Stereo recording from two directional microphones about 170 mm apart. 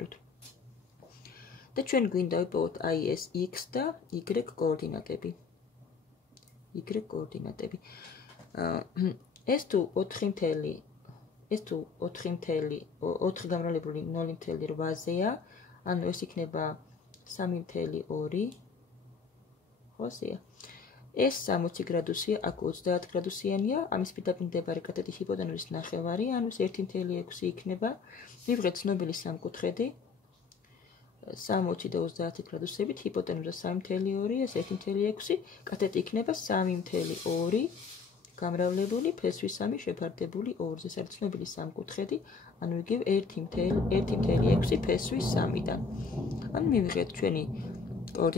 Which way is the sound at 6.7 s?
60° left (ahead or behind).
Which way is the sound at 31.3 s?
55° left (ahead or behind).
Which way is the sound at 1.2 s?
60° left (ahead or behind).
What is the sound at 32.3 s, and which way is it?
Speech, 50° left (ahead or behind).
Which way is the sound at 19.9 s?
50° left (ahead or behind).